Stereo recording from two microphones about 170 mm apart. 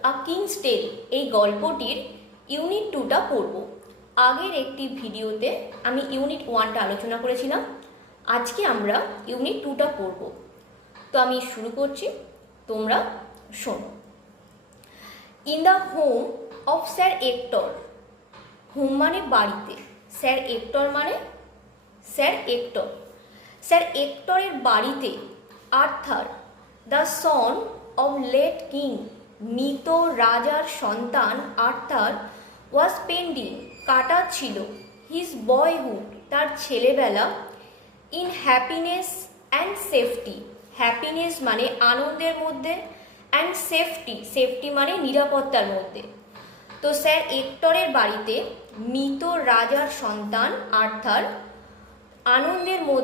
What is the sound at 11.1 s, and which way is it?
A woman's voice, 35° left (ahead or behind).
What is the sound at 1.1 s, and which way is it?
A woman's voice, 45° left (ahead or behind).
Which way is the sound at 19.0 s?
45° left (ahead or behind).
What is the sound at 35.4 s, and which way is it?
A woman's voice, 50° left (ahead or behind).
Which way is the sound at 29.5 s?
45° left (ahead or behind).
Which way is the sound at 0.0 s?
50° left (ahead or behind).